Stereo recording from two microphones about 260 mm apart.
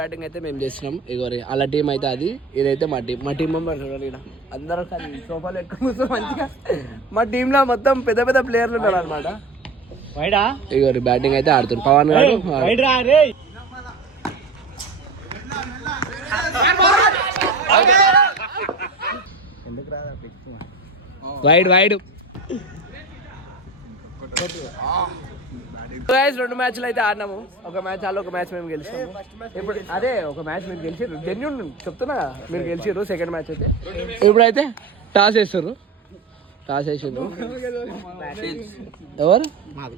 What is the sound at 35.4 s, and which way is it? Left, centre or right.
Speech, centre.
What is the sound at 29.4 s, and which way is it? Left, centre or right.
Speech, centre.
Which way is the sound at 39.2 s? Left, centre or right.
Centre.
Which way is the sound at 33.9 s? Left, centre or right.
Centre.